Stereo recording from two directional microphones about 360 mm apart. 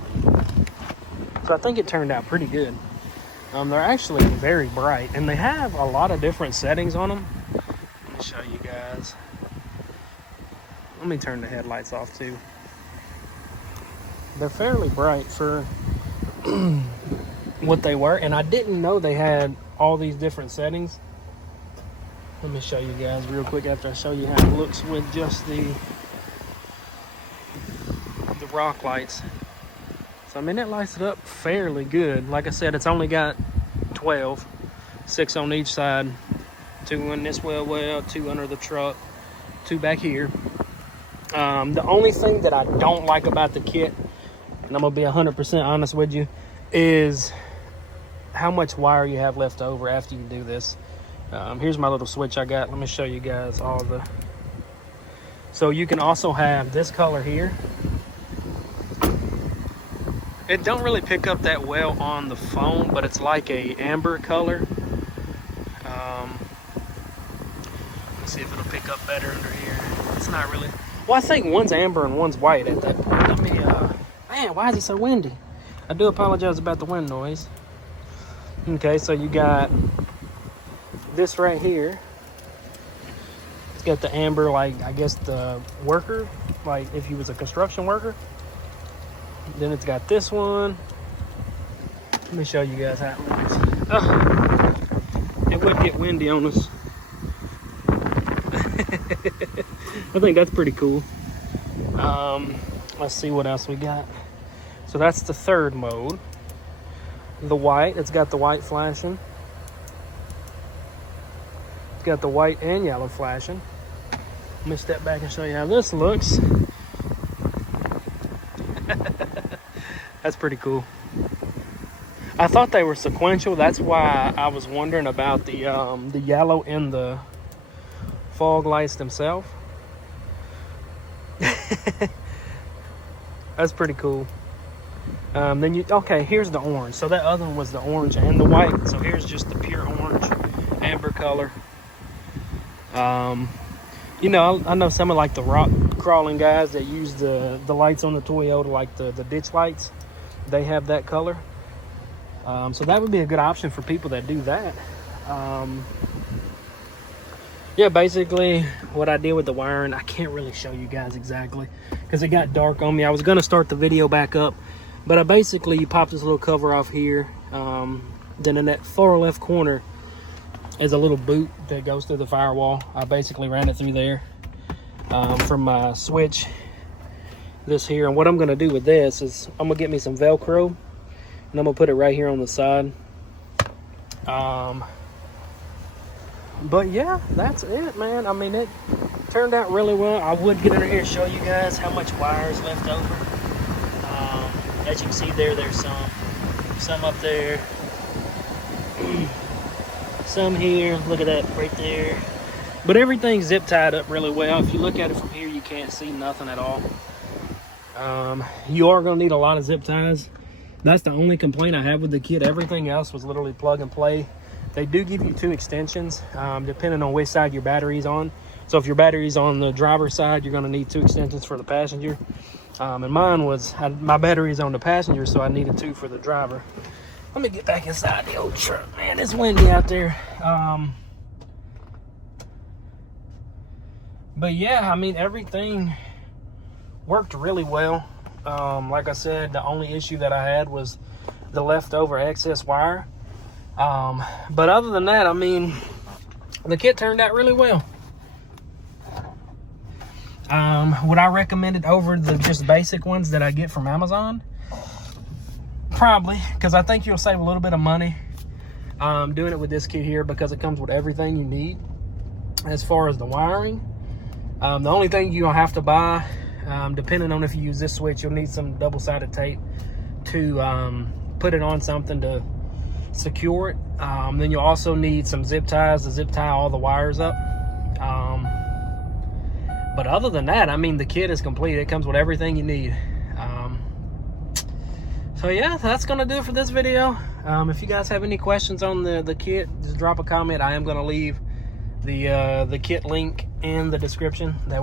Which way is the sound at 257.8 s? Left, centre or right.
Centre.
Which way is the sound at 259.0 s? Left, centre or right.
Centre.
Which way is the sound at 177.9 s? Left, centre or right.
Centre.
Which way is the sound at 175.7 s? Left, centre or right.
Centre.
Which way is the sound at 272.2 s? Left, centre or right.
Centre.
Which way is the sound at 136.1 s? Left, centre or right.
Centre.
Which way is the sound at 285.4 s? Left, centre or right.
Centre.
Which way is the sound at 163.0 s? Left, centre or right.
Centre.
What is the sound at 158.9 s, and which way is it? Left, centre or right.
Speech, centre.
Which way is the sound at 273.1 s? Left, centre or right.
Centre.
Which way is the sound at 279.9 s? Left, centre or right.
Centre.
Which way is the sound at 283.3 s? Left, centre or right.
Centre.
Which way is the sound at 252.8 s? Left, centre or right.
Centre.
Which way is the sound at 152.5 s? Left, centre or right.
Centre.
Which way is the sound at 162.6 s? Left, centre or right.
Right.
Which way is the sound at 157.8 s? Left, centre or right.
Centre.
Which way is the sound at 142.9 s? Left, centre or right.
Centre.